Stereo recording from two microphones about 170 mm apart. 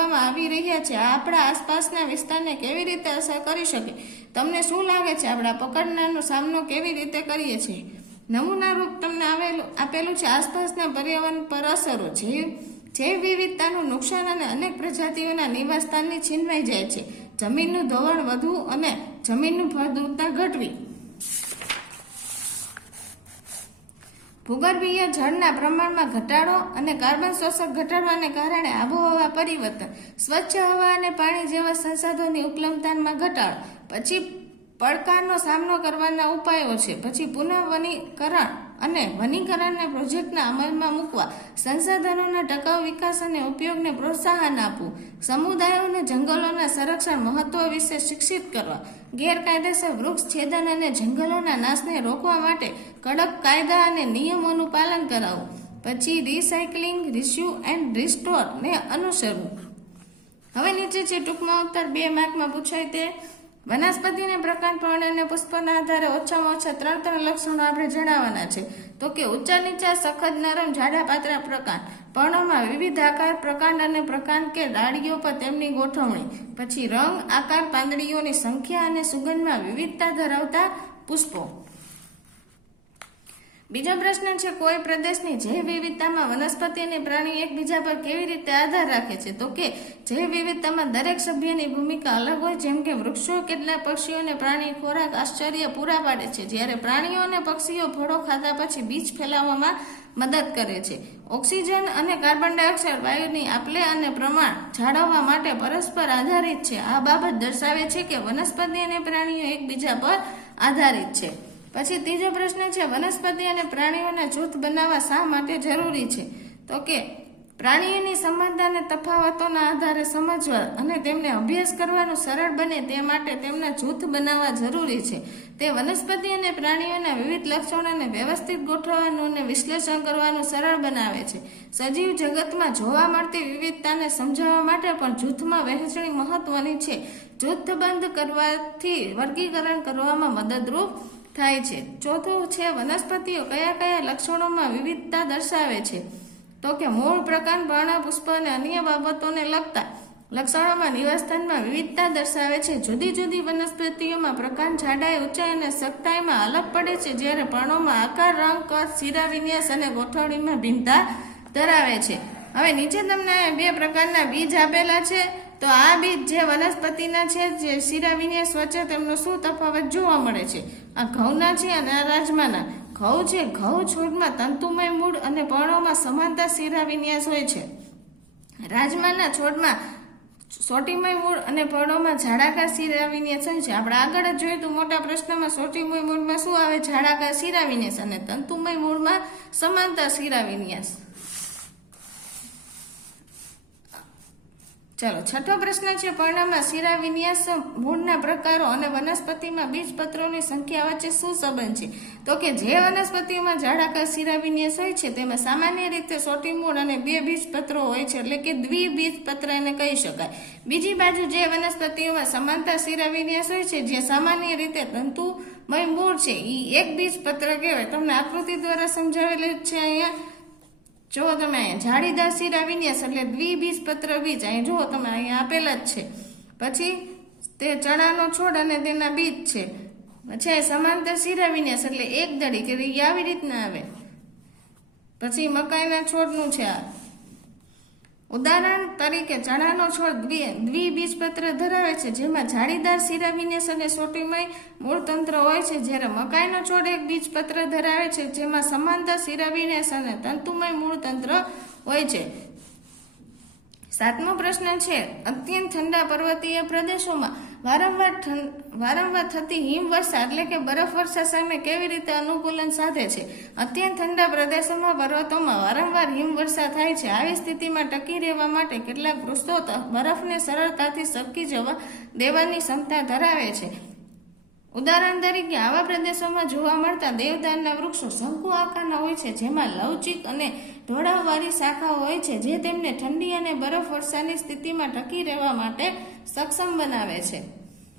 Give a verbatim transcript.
આવી રહ્યા છે આપણા આસપાસના વિસ્તારને કેવી રીતે અસર કરી શકે? તમને શું લાગે છે આપણા પકડનારનો સામનો કેવી રીતે કરીએ છીએ? નમૂના રૂપ તમને આવેલું આપેલું છે આસપાસના પર્યાવરણ પર અસરો. જૈવ જૈવ વિવિધતાનું નુકસાન અને અનેક પ્રજાતિઓના નિવાસસ્થાનની છીનવાઈ જાય છે. જમીનનું ધોવાણ વધવું અને જમીનનું ફળદ્રુપતા ઘટવી. ભૂગર્ભીય જળના પ્રમાણમાં ઘટાડો અને કાર્બન શોષક ઘટાડવાને કારણે આબોહવા પરિવર્તન. સ્વચ્છ હવા અને પાણી જેવા સંસાધનોની ઉપલબ્ધતામાં ઘટાડો. પછી પડકારનો સામનો કરવાના ઉપાયો છે. પછી પુનઃવનીકરણ અને વનીકરણના પ્રોજેક્ટના અમલમાં મૂકવા. સંસાધનોના ટકાઉ વિકાસ અને ઉપયોગને પ્રોત્સાહન આપવું. સમુદાયોને જંગલોના સંરક્ષણ મહત્વ વિશે શિક્ષિત કરવા. ગેરકાયદેસર વૃક્ષ છેદન અને જંગલોના નાશને રોકવા માટે કડક કાયદા અને નિયમોનું પાલન કરાવવું. પછી રિસાયકલિંગ, રિસ્યુ એન્ડ રિસ્ટોર ને અનુસરવું. હવે નીચે છે ટૂંકમાં ઉત્તર બે માર્કમાં પૂછાય તે. વનસ્પતિને પ્રકાંડ, પર્ણ અને પુષ્પના આધારે ઓછામાં ઓછા ત્રણ ત્રણ લક્ષણો આપણે જણાવવાના છે. તો કે ઊંચા નીચા, સખત, નરમ, જાડા પાતળા પ્રકાંડ. પર્ણોમાં વિવિધ આકાર, પ્રકાંડ અને પ્રકાંડ કે ડાળીઓ પર તેમની ગોઠવણી. પછી રંગ, આકાર, પાંદડીઓની સંખ્યા અને સુગંધમાં વિવિધતા ધરાવતા પુષ્પો. બીજો પ્રશ્ન છે કોઈ પ્રદેશની જૈવ વિવિધતામાં વનસ્પતિ અને પ્રાણી એકબીજા પર કેવી રીતે આધાર રાખે છે? તો કે જૈવ વિવિધતામાં દરેક સભ્યની ભૂમિકા અલગ હોય. જેમ કે વૃક્ષો કેટલાક પક્ષીઓ અને પ્રાણી ખોરાક આશ્ચર્ય પૂરા પાડે છે, જ્યારે પ્રાણીઓ અને પક્ષીઓ ફળો ખાધા પછી બીજ ફેલાવવામાં મદદ કરે છે. ઓક્સિજન અને કાર્બન ડાયોક્સાઇડ વાયુની આપલે અને પ્રમાણ જાળવવા માટે પરસ્પર આધારિત છે. આ બાબત દર્શાવે છે કે વનસ્પતિ અને પ્રાણીઓ એકબીજા પર આધારિત છે. પછી ત્રીજો પ્રશ્ન છે વનસ્પતિ અને પ્રાણીઓના જૂથ બનાવવા શા માટે જરૂરી છે? તો કે પ્રાણીઓની સમાનતા અને તફાવતોના આધારે સમજવા અને તેમને અભ્યાસ કરવાનું સરળ બને તે માટે તેમના જૂથ બનાવવા જરૂરી છે. તે વનસ્પતિ અને પ્રાણીઓના વિવિધ લક્ષણોને વ્યવસ્થિત ગોઠવવાનું અને વિશ્લેષણ કરવાનું સરળ બનાવે છે. સજીવ જગતમાં જોવા મળતી વિવિધતાને સમજાવવા માટે પણ જૂથમાં વહેંચણી મહત્વની છે. જૂથબંધ કરવાથી વર્ગીકરણ કરવામાં મદદરૂપ થાય છે. ચોથું છે વનસ્પતિઓ કયા કયા લક્ષણોમાં વિવિધતા દર્શાવે છે? તો કે મૂળ, પ્રકાંડ, પર્ણ, પુષ્પ અને અન્ય બાબતોને લગતા લક્ષણોમાં નિવાસસ્થાનમાં વિવિધતા દર્શાવે છે. જુદી જુદી વનસ્પતિઓમાં પ્રકાંડ જાડાઈ, ઊંચાઈ અને સખ્તાઈમાં અલગ પડે છે, જ્યારે પર્ણોમાં આકાર, રંગ, કદ, શિરા વિન્યાસ અને ગોઠવણીમાં ભિન્નતા ધરાવે છે. હવે નીચે તમને બે પ્રકારના બીજ આપેલા છે. તો આ બીજ જે વનસ્પતિના છે, જે શિરા વિન્યાસ વચ્ચે તેમનો શું તફાવત જોવા મળે છે? આ ઘઉંના છે અને આ રાજમાના. ઘઉં છે, ઘઉં છોડમાં તંતુમય મૂળ અને પર્ણોમાં સમાનતા શિરા વિન્યાસ હોય છે. રાજમાના છોડમાં સોટીમય મૂળ અને પર્ણોમાં જાડાકાર શિરા વિન્યાસ હોય છે. આપણે આગળ જ જોયું તો મોટા પ્રશ્નમાં સોટીમય મૂળમાં શું આવે? જાડાકાર શિરા વિન્યાસ અને તંતુમય મૂળમાં સમાનતા શિરા વિન્યાસ. ચાલો છઠ્ઠો પ્રશ્ન છે પર્ણમાં શિરા વિન્યાસ, મૂળના પ્રકારો અને વનસ્પતિમાં બીજપત્રોની સંખ્યા વચ્ચે શું સંબંધ છે? તો કે જે વનસ્પતિઓમાં જાડાકાર શિરા વિન્યાસ હોય છે તેમાં સામાન્ય રીતે સોટી મૂળ અને બે બીજપત્રો હોય છે, એટલે કે દ્વિબીજપત્ર એને કહી શકાય. બીજી બાજુ જે વનસ્પતિઓમાં સમાનતા શિરા વિન્યાસ હોય છે, જે સામાન્ય રીતે તંતુમય મૂળ છે, એ એક બીજપત્ર કહેવાય. તમને આકૃતિ દ્વારા સમજાવેલું છે અહીંયા. જો તમે અહીંયા જાળીદાર શિરા વિન્યાસ એટલે દ્વિબીજપત્ર બીજ અહીં જુઓ તમે અહીંયા આપેલા જ છે. પછી તે ચણાનો છોડ અને તેના બીજ છે. પછી સમાંતર શિરા વિન્યાસ એટલે એક દડી કે આવી રીતના આવે. પછી મકાઈના છોડનું છે આ. ઉદાહરણ તરીકે ચણાનો છોડ દ્વિબીજપત્ર ધરાવે છે, જેમાં જાળીદાર શિરા વિન્યાસ અને સોટીમય મૂળતંત્ર હોય છે, જ્યારે મકાઈનો છોડ એક બીજપત્ર ધરાવે છે, જેમાં સમાંતર શિરા વિન્યાસ અને તંતુમય મૂળતંત્ર હોય છે. સાતમો પ્રશ્ન છે અત્યંત ઠંડા પર્વતીય પ્રદેશોમાં વારંવાર વારંવાર થતી હિમવર્ષા એટલે કે બરફ વર્ષા સામે કેવી રીતે અનુકૂલન સાધે છે? અત્યંત ઠંડા પ્રદેશોમાં પર્વતોમાં વારંવાર હિમવર્ષા થાય છે. આવી સ્થિતિમાં ટકી રહેવા માટે કેટલાક વૃક્ષો બરફને સરળતાથી સરકી જવા દેવાની ક્ષમતા ધરાવે છે. ઉદાહરણ તરીકે આવા પ્રદેશોમાં જોવા મળતા દેવદારના વૃક્ષો શંકુ આકારના હોય છે, જેમાં લવચીક અને ઢોળાવવાળી શાખાઓ હોય છે, જે તેમને ઠંડી અને બરફ વર્ષાની સ્થિતિમાં ટકી રહેવા માટે સક્ષમ બનાવે છે.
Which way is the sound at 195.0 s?
55° right (ahead or behind).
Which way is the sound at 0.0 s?
55° right (ahead or behind).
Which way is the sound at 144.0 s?
55° right (ahead or behind).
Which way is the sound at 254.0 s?
55° right (ahead or behind).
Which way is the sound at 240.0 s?
55° right (ahead or behind).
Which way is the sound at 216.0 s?
55° right (ahead or behind).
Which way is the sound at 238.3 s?
55° right (ahead or behind).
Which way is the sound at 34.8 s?
55° right (ahead or behind).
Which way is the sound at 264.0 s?
50° right (ahead or behind).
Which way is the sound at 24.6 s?
55° right (ahead or behind).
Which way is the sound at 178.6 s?
55° right (ahead or behind).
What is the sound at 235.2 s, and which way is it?
A woman's voice, 55° right (ahead or behind).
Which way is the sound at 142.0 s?
55° right (ahead or behind).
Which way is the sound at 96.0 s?
55° right (ahead or behind).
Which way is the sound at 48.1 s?
55° right (ahead or behind).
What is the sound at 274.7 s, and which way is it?
A woman's voice, 55° right (ahead or behind).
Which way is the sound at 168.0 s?
55° right (ahead or behind).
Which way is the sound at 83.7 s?
55° right (ahead or behind).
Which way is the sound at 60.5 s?
55° right (ahead or behind).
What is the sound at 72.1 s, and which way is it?
A woman's voice, 55° right (ahead or behind).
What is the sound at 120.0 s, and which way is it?
A woman's voice, 55° right (ahead or behind).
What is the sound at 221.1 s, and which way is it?
A woman's voice, 55° right (ahead or behind).